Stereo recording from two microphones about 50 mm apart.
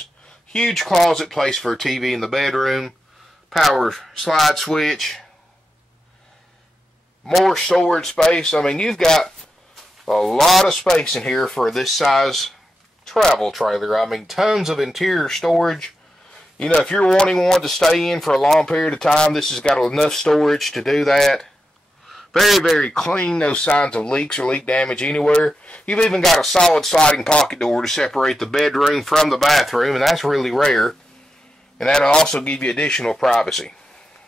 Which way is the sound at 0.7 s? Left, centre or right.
Centre.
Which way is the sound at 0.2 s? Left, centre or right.
Centre.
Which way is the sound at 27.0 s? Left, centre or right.
Centre.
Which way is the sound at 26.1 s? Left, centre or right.
Centre.